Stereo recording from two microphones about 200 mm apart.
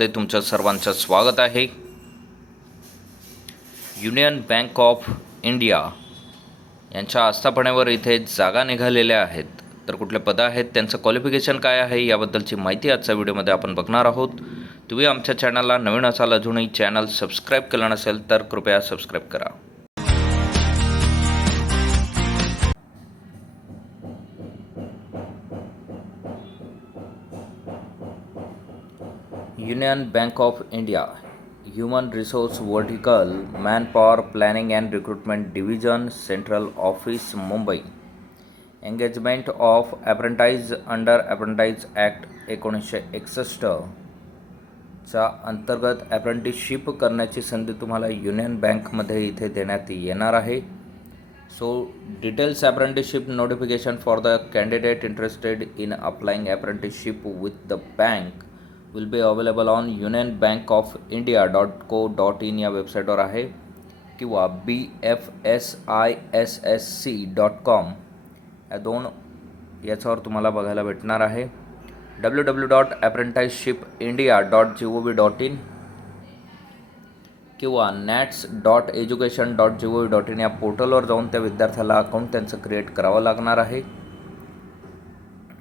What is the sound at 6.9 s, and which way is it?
Speech, 5° left (ahead or behind).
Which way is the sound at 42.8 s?
10° left (ahead or behind).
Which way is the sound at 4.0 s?
10° left (ahead or behind).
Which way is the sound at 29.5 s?
15° left (ahead or behind).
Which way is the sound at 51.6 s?
20° left (ahead or behind).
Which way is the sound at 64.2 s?
20° left (ahead or behind).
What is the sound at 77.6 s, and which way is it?
Speech, 25° left (ahead or behind).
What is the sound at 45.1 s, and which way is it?
Speech, 15° left (ahead or behind).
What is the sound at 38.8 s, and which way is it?
Speech, 15° left (ahead or behind).